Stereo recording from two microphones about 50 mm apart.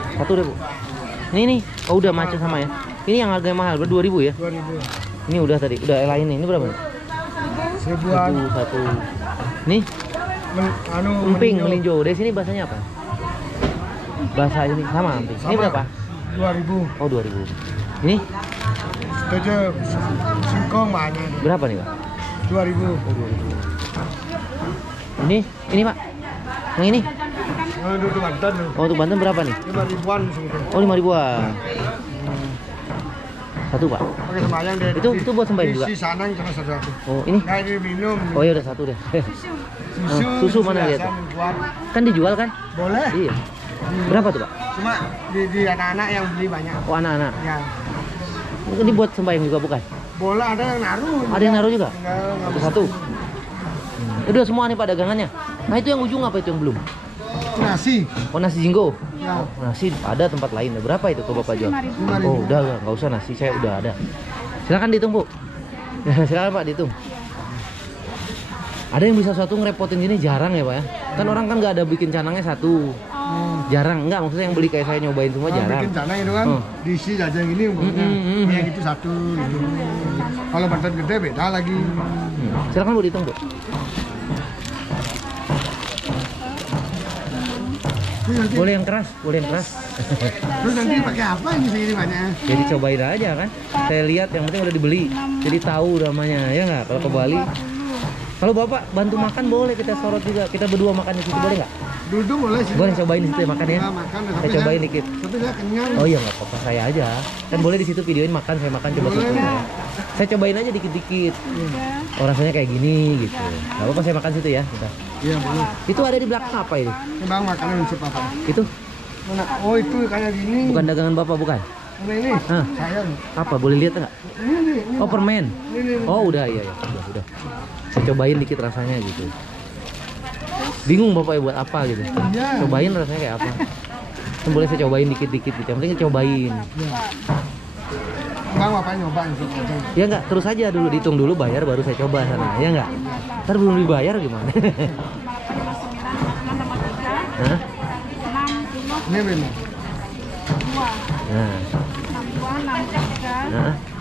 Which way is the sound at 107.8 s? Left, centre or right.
Left.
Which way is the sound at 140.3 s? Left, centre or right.
Centre.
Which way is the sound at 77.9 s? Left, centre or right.
Left.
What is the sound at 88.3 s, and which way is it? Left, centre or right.
Speech, centre.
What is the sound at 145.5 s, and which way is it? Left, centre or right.
Music, left.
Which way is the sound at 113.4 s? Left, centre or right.
Left.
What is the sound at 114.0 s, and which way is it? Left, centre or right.
Speech, left.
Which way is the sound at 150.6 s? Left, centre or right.
Left.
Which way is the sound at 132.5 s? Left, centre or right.
Centre.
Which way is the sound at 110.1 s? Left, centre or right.
Left.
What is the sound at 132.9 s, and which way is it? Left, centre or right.
Speech, left.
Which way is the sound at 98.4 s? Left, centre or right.
Left.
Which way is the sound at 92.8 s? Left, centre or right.
Left.